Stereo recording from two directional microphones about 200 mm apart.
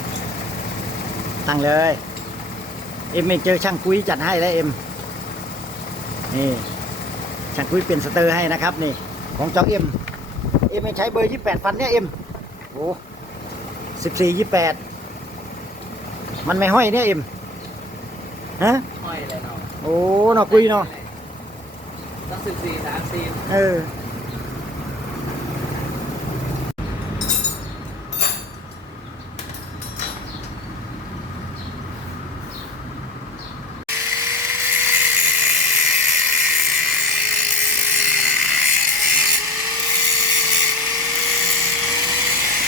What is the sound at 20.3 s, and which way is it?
Speech, 25° right (ahead or behind).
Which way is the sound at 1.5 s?
15° right (ahead or behind).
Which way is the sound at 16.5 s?
10° right (ahead or behind).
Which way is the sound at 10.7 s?
15° right (ahead or behind).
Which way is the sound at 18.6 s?
15° right (ahead or behind).